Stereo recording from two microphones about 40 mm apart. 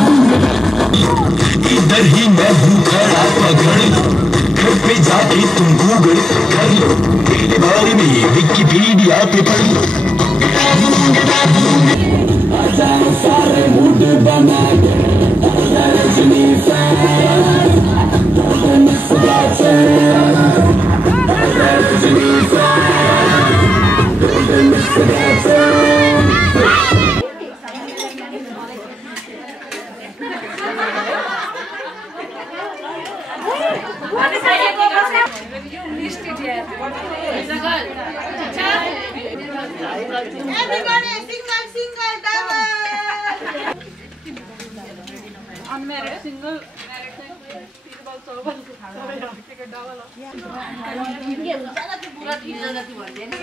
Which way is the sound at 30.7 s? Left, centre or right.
Centre.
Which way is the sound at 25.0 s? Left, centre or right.
Right.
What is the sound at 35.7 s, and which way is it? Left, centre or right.
A woman's voice, centre.